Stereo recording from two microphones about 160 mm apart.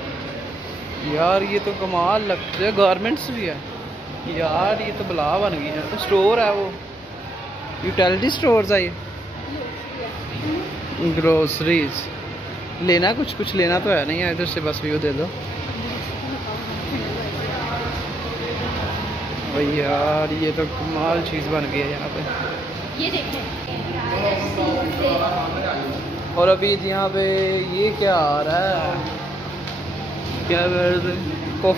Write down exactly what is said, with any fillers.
यार ये तो कमाल लगते हैं, गारमेंट्स भी है यार, ये तो बला बन गई है। तो स्टोर है वो, यूटिलिटी स्टोर्स है ये, ग्रोसरीज। लेना कुछ कुछ लेना तो है नहीं है, इधर से बस व्यू दे दो। भाई यार ये तो कमाल चीज़ बन गई है यहाँ पे, ये देखें। और अभी यहाँ पे ये क्या आ रहा है, क्या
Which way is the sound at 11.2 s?
15° left (ahead or behind).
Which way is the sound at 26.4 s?
15° left (ahead or behind).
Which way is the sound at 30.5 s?
15° left (ahead or behind).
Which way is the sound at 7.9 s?
25° left (ahead or behind).